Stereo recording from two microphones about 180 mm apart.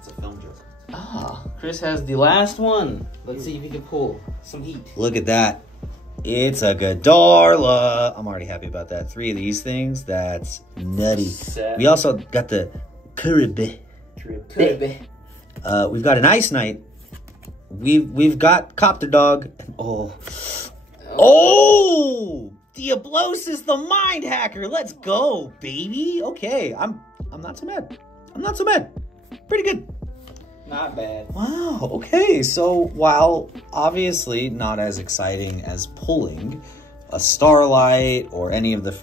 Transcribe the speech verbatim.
It's a film joke. Ah, Chris has the last one. Let's see if he can pull some heat. Look at that. It's a Godarla. I'm already happy about that. Three of these things. That's nutty. Seven. We also got the Kuribe. Kuribe. Uh, we've got an Ice Knight. We've we've got Copter Dog. Oh, oh, Diablosis, the Mind Hacker. Let's go, baby. Okay, I'm I'm not so mad. I'm not so mad. Pretty good. Not bad. Wow. Okay, so while obviously not as exciting as pulling a Starlight or any of the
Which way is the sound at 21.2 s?
10° left (ahead or behind).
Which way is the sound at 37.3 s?
15° left (ahead or behind).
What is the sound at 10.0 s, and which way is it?
Speech, 10° left (ahead or behind).